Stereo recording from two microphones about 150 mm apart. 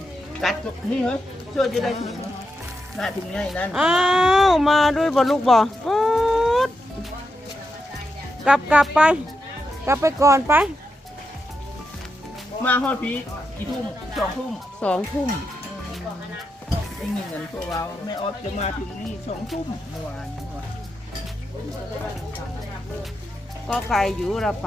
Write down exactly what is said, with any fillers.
กัดนี่เหรอช่วยจะได้ถึงหน้าถึงง่ายนั่นอ้าวมาด้วยบ่ลูกบ่กลับกลับไปกลับไปก่อนไปมาฮอดพี่กี่ทุ่มสองทุ่มสองทุ่มได้ยินเงินตัวเราแม่ออฟจะมาถึงนี่สองทุ่มเมื่อวานก็ไกลอยู่ละ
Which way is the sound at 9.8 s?
20° right (ahead or behind).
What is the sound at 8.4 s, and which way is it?
A woman's voice, 5° right (ahead or behind).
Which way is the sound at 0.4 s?
Centre (ahead or behind).